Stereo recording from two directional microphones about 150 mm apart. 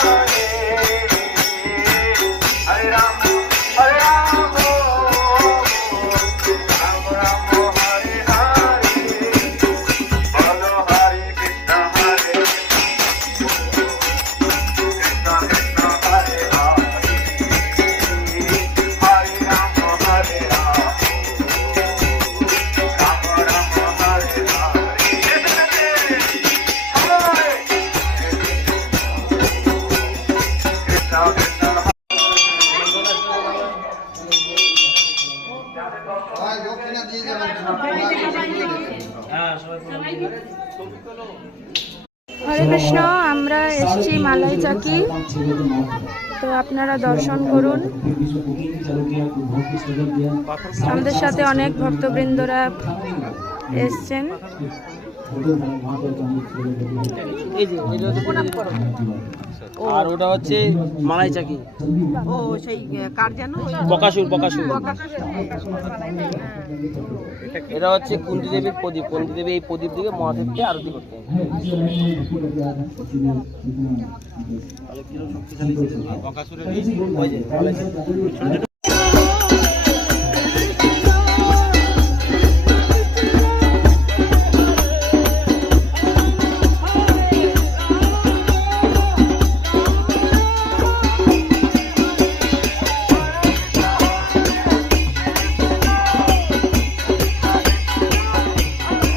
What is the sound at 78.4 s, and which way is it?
Speech, 5° left (ahead or behind).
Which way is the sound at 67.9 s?
30° right (ahead or behind).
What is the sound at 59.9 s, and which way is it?
Speech, 35° right (ahead or behind).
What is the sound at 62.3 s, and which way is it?
Speech, 35° left (ahead or behind).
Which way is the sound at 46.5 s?
10° right (ahead or behind).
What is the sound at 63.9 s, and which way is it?
Speech, 55° right (ahead or behind).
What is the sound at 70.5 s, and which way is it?
A man's voice, 20° right (ahead or behind).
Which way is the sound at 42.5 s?
Centre (ahead or behind).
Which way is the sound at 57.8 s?
25° right (ahead or behind).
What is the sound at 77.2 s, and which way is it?
Speech, 30° left (ahead or behind).